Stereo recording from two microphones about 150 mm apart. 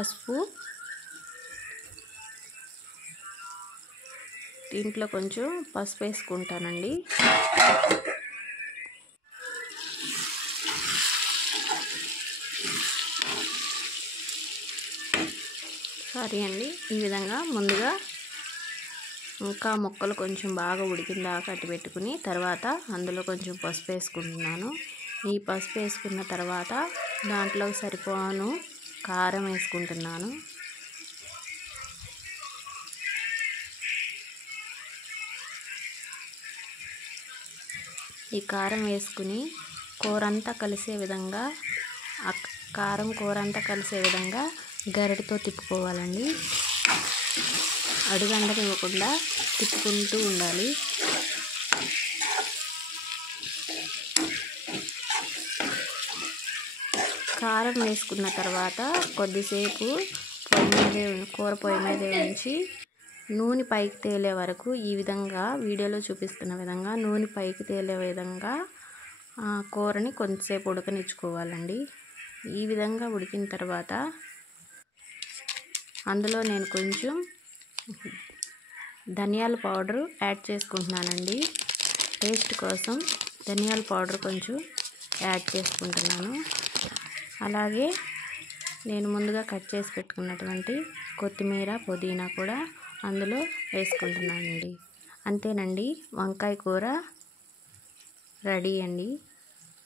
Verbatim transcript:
పసుపు, దీంట్లో కొంచెం పసుపు వేసుకుంటానండి. సారీ అండి, ఈ విధంగా ముందుగా ఇంకా ముక్కలు కొంచెం బాగా ఉడికిందాకా అట్టి పెట్టుకుని తర్వాత అందులో కొంచెం పసుపు వేసుకుంటున్నాను. ఈ పసుపు వేసుకున్న తర్వాత దాంట్లో సరిపోను కారం వేసుకుంటున్నాను. ఈ కారం వేసుకుని కూర అంతా కలిసే విధంగా ఆ కారం కూర అంతా కలిసే విధంగా గరిటెతో తిప్పుకోవాలండి. అడుగంటనివ్వకుండా తిప్పుకుంటూ ఉండాలి. కారం వేసుకున్న తర్వాత కొద్దిసేపు పొయ్యి మీదే కూర పొయ్యి మీదే ఉంచి నూనె పైకి తేలే వరకు ఈ విధంగా వీడియోలో చూపిస్తున్న విధంగా నూనె పైకి తేలే విధంగా కూరని కొంచెంసేపు ఉడకనిచ్చుకోవాలండి. ఈ విధంగా ఉడికిన తర్వాత అందులో నేను కొంచెం ధనియాల పౌడర్ యాడ్ చేసుకుంటున్నానండి. టేస్ట్ కోసం ధనియాల పౌడర్ కొంచెం యాడ్ చేసుకుంటున్నాను. అలాగే నేను ముందుగా కట్ చేసి పెట్టుకున్నటువంటి కొత్తిమీర, పుదీనా కూడా అందులో వేసుకుంటున్నానండి. అంతేనండి, వంకాయ కూర రెడీ అండి.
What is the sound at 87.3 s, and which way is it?
Speech, 15° left (ahead or behind).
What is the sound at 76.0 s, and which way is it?
Speech, 10° left (ahead or behind).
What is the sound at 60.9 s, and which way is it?
Speech, 15° left (ahead or behind).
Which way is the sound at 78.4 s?
55° right (ahead or behind).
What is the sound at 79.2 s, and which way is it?
Speech, 10° left (ahead or behind).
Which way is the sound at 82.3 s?
10° left (ahead or behind).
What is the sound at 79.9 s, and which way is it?
Speech, 10° left (ahead or behind).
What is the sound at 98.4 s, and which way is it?
Speech, 20° left (ahead or behind).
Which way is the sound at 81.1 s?
45° right (ahead or behind).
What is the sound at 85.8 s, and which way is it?
Speech, 85° right.